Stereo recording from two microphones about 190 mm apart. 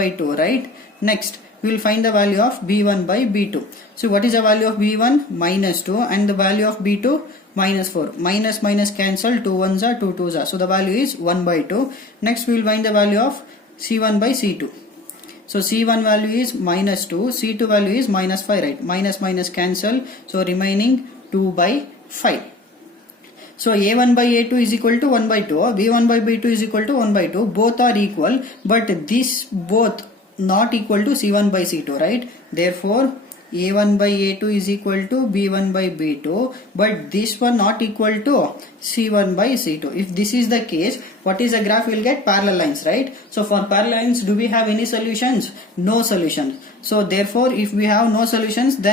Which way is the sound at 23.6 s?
50° left (ahead or behind).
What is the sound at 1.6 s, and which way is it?
Speech, 50° left (ahead or behind).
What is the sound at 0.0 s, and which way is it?
Speech, 45° left (ahead or behind).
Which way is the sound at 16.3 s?
50° left (ahead or behind).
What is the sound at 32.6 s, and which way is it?
A woman's voice, 50° left (ahead or behind).